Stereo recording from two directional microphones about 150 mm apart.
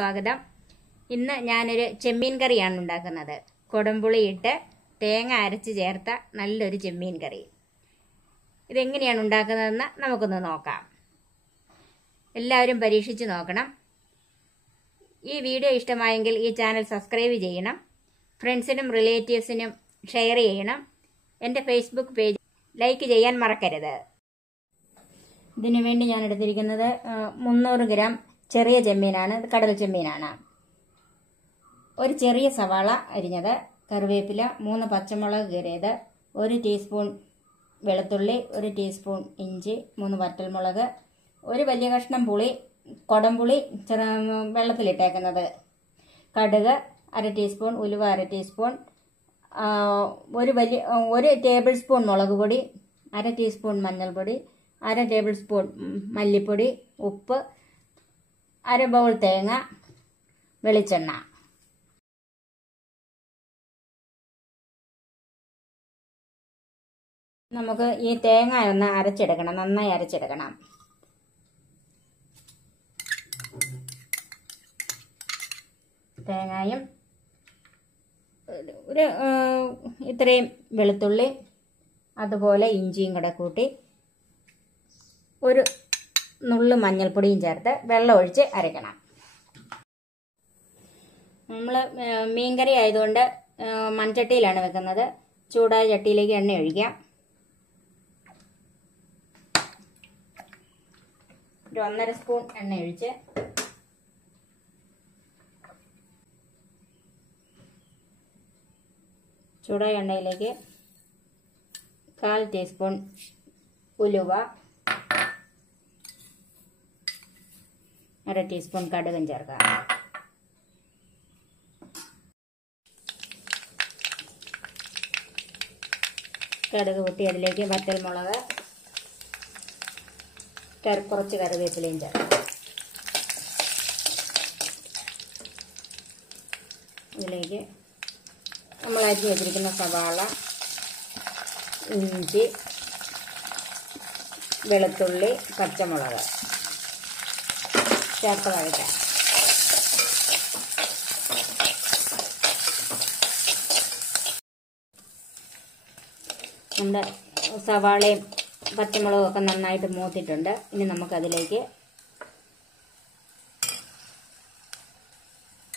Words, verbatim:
സ്വാഗതം. ഇന്ന് ഞാനൊരു ചെമ്മീൻ കറിയാണ് ഉണ്ടാക്കുന്നത്. കൊടംപുളിയിട്ട് തേങ്ങ അരച്ച് ചേർത്ത നല്ലൊരു ചെമ്മീൻ കറി. ഇതെങ്ങനെയാണ് ഉണ്ടാക്കുന്നതെന്ന് നമുക്കൊന്ന് നോക്കാം. എല്ലാവരും പരീക്ഷിച്ച് നോക്കണം. ഈ വീഡിയോ ഇഷ്ടമായെങ്കിൽ ഈ ചാനൽ സബ്സ്ക്രൈബ് ചെയ്യണം. ഫ്രണ്ട്സിനും റിലേറ്റീവ്സിനും ഷെയർ ചെയ്യണം. എൻ്റെ ഫേസ്ബുക്ക് പേജ് ലൈക്ക് ചെയ്യാൻ മറക്കരുത്. ഇതിനു വേണ്ടി ഞാൻ എടുത്തിരിക്കുന്നത് മുന്നൂറ് ഗ്രാം ചെറിയ ചെമ്മീനാണ്. ഇത് കടൽ ചെമ്മീനാണ്. ഒരു ചെറിയ സവാള അരിഞ്ഞത്, കറിവേപ്പില, മൂന്ന് പച്ചമുളക് കീറിയത്, ഒരു ടീസ്പൂൺ വെളുത്തുള്ളി, ഒരു ടീസ്പൂൺ ഇഞ്ചി, മൂന്ന് വറ്റൽമുളക്, ഒരു വലിയ കഷ്ണം പുളി, കൊടംപുളി ചെറു വെള്ളത്തിലിട്ടേക്കുന്നത്, കടുക് അര ടീസ്പൂൺ, ഉലുവ അര ടീസ്പൂൺ, ഒരു വലിയ ഒരു ടേബിൾ സ്പൂൺ മുളക് പൊടി, അര ടീസ്പൂൺ മഞ്ഞൾപ്പൊടി, അര ടേബിൾ സ്പൂൺ മല്ലിപ്പൊടി, ഉപ്പ്, അര ബൗൾ തേങ്ങ, വെളിച്ചെണ്ണ. നമുക്ക് ഈ തേങ്ങ ഒന്ന് അരച്ചെടുക്കണം, നന്നായി അരച്ചെടുക്കണം. തേങ്ങയും ഒരു ഇത്രയും വെളുത്തുള്ളി, അതുപോലെ ഇഞ്ചിയും കൂടെ കൂട്ടി ഒരു നുള്ളു മഞ്ഞൾപ്പൊടിയും ചേർത്ത് വെള്ളം ഒഴിച്ച് അരയ്ക്കണം. നമ്മൾ മീൻകറി ആയതുകൊണ്ട് മൺചട്ടിയിലാണ് വെക്കുന്നത്. ചൂടായ ചട്ടിയിലേക്ക് എണ്ണ ഒഴിക്കാം. ഒരു ഒന്നര സ്പൂൺ എണ്ണ ഒഴിച്ച് ചൂടായ എണ്ണയിലേക്ക് കാൽ ടീസ്പൂൺ ഉലുവ, അര ടീസ്പൂൺ കടുകും ചേർക്കാം. കടുക് പൊട്ടി അതിലേക്ക് വറ്റൽമുളക്, കുറച്ച് കറിവേപ്പിലയും ചേർക്കാം. ഇതിലേക്ക് നമ്മൾ അരിഞ്ഞ് വെച്ചിരിക്കുന്ന സവാള, ഇഞ്ചി, വെളുത്തുള്ളി, പച്ചമുളക് ചേർത്ത് വഴറ്റാം. നമ്മുടെ സവാളയും പച്ചമുളകും ഒക്കെ നന്നായിട്ട് മൂത്തിട്ടുണ്ട്. ഇനി നമുക്കതിലേക്ക്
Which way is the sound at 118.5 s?
40° left (ahead or behind).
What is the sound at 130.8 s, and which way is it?
Speech, 40° left (ahead or behind).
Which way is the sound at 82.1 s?
15° left (ahead or behind).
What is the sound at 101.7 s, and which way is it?
A woman's voice, 35° left (ahead or behind).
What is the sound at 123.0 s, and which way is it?
Computer keyboard, 5° right (ahead or behind).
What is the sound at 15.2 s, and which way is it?
A woman's voice, centre (ahead or behind).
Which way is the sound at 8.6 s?
Centre (ahead or behind).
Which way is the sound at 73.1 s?
Centre (ahead or behind).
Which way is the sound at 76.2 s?
10° left (ahead or behind).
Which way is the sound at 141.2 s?
15° right (ahead or behind).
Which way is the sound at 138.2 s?
10° right (ahead or behind).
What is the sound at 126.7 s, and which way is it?
Speech, 45° left (ahead or behind).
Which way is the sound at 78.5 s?
30° left (ahead or behind).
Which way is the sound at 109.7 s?
50° left (ahead or behind).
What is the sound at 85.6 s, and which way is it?
Dishes, 20° right (ahead or behind).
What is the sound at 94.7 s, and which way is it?
A woman's voice, 50° left (ahead or behind).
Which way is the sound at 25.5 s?
40° left (ahead or behind).